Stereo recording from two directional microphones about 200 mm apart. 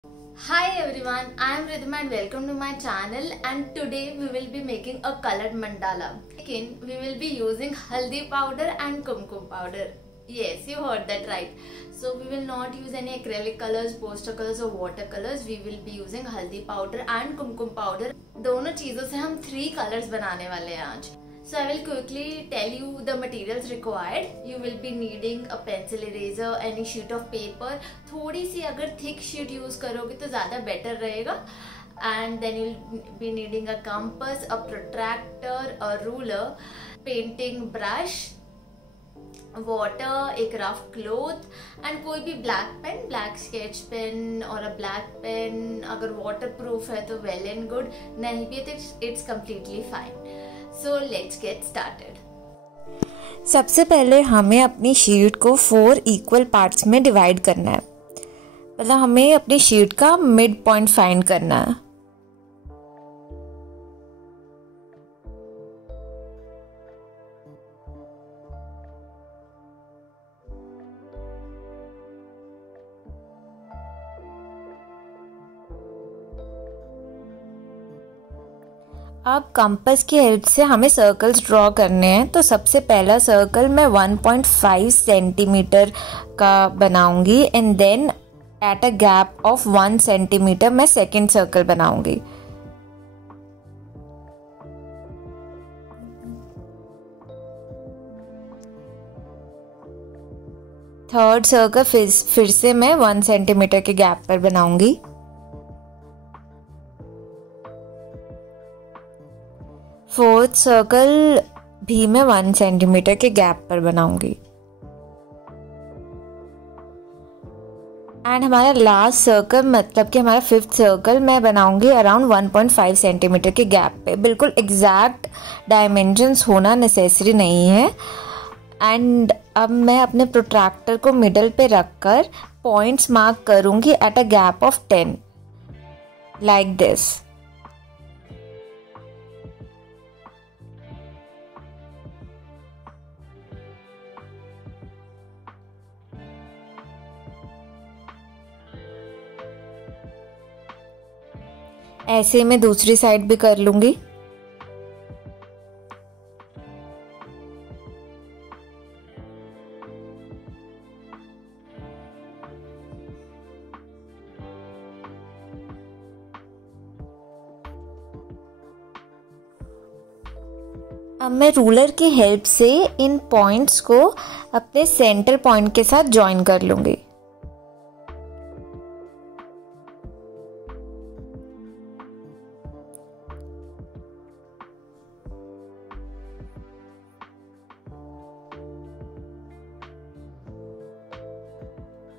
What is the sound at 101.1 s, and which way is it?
A woman's voice, 25° right (ahead or behind).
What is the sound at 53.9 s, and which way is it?
A woman's voice, 35° right (ahead or behind).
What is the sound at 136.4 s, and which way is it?
Speech, 25° right (ahead or behind).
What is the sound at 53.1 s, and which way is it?
Music, 30° right (ahead or behind).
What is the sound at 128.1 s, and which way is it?
Music, 20° right (ahead or behind).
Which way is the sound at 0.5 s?
Centre (ahead or behind).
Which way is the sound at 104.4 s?
40° right (ahead or behind).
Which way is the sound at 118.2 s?
30° right (ahead or behind).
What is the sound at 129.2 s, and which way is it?
Speech, 25° right (ahead or behind).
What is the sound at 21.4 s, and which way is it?
A woman's voice, centre (ahead or behind).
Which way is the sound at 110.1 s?
25° right (ahead or behind).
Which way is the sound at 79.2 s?
20° right (ahead or behind).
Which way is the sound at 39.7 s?
5° left (ahead or behind).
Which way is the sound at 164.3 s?
Centre (ahead or behind).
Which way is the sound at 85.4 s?
20° right (ahead or behind).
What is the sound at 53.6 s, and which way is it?
A woman's voice, 45° right (ahead or behind).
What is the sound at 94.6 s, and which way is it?
Music, centre (ahead or behind).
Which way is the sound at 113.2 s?
45° right (ahead or behind).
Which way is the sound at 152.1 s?
25° right (ahead or behind).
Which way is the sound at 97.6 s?
Centre (ahead or behind).